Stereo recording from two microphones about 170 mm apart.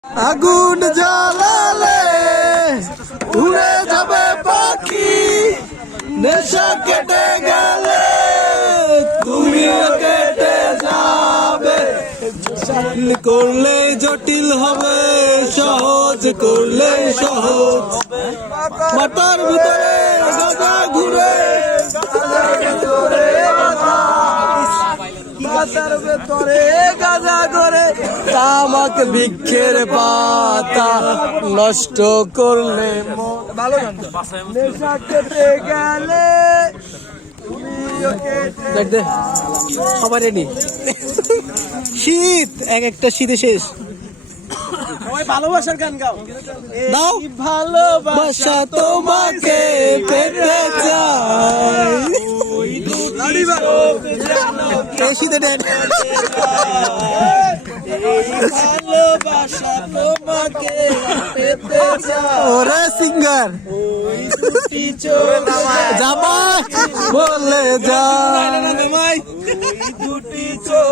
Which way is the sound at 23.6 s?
5° left (ahead or behind).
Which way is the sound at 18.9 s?
35° right (ahead or behind).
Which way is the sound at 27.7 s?
15° right (ahead or behind).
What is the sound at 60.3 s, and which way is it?
Male singing, 30° right (ahead or behind).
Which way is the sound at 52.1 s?
40° right (ahead or behind).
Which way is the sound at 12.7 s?
40° right (ahead or behind).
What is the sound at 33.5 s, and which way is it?
Speech, 5° left (ahead or behind).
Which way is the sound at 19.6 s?
40° right (ahead or behind).